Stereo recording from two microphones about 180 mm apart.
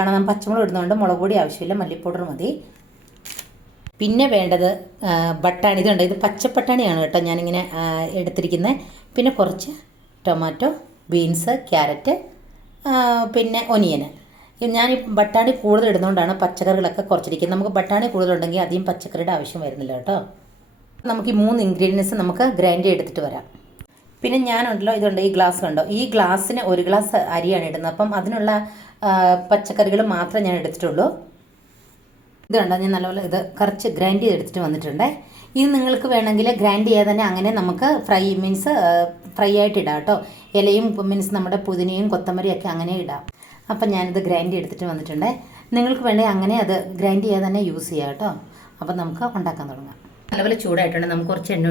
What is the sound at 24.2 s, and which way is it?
A woman's voice, 10° right (ahead or behind).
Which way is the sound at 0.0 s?
15° right (ahead or behind).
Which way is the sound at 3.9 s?
25° right (ahead or behind).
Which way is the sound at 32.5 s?
15° right (ahead or behind).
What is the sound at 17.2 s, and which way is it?
Speech, 25° right (ahead or behind).